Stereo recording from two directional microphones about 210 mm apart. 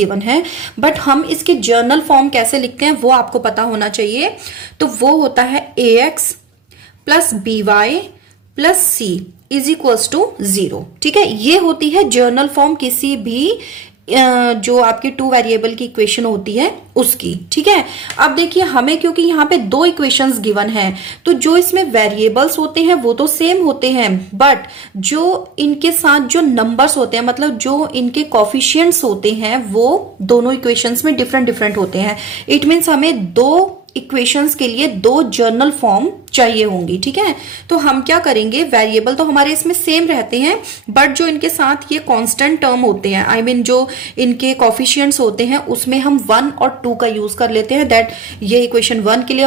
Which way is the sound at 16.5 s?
40° right (ahead or behind).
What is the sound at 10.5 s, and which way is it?
A woman's voice, 35° right (ahead or behind).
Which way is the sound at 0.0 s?
35° right (ahead or behind).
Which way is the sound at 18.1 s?
20° right (ahead or behind).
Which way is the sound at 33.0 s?
35° right (ahead or behind).